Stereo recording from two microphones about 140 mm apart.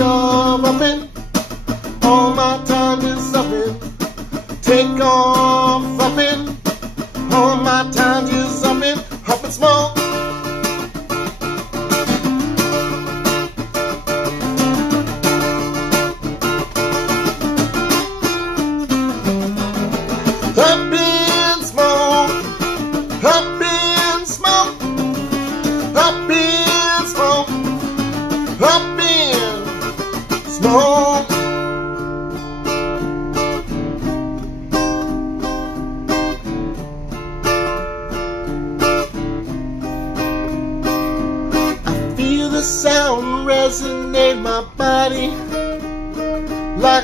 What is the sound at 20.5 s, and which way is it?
Music, 5° left (ahead or behind).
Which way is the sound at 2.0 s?
10° left (ahead or behind).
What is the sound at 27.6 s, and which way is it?
Music, 30° left (ahead or behind).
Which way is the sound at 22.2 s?
25° left (ahead or behind).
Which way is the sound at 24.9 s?
30° left (ahead or behind).